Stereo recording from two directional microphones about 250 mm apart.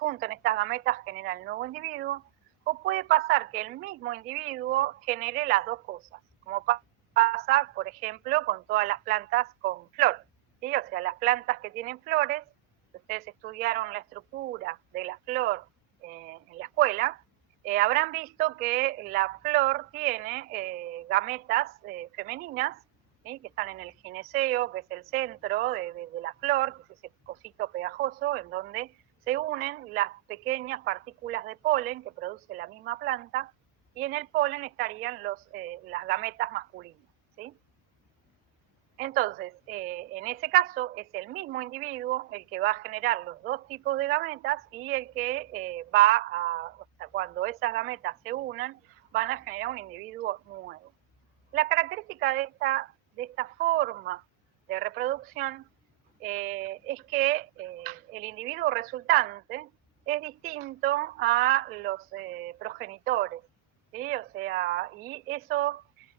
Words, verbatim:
junto en estas gametas genera el nuevo individuo, o puede pasar que el mismo individuo genere las dos cosas, como pasa, por ejemplo, con todas las plantas con flor, ¿sí? O sea, las plantas que tienen flores, ustedes estudiaron la estructura de la flor eh, en la escuela, eh, habrán visto que la flor tiene eh, gametas eh, femeninas, ¿sí? Que están en el gineceo, que es el centro de, de, de la flor, que es ese cosito pegajoso en donde se unen las pequeñas partículas de polen que produce la misma planta, y en el polen estarían los, eh, las gametas masculinas, ¿sí? Entonces, eh, en ese caso, es el mismo individuo el que va a generar los dos tipos de gametas y el que eh, va a, o sea, cuando esas gametas se unan, van a generar un individuo nuevo. La característica de esta, de esta forma de reproducción Eh, es que eh, el individuo resultante es distinto a los eh, progenitores, ¿sí? O sea, y eso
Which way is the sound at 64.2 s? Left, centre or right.
Right.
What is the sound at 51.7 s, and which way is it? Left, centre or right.
Speech, right.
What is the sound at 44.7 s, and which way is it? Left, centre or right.
A woman's voice, right.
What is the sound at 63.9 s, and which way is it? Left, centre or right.
A woman's voice, right.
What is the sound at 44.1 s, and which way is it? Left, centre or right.
A woman's voice, right.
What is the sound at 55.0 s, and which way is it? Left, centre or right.
A woman's voice, right.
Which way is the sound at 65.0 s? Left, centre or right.
Right.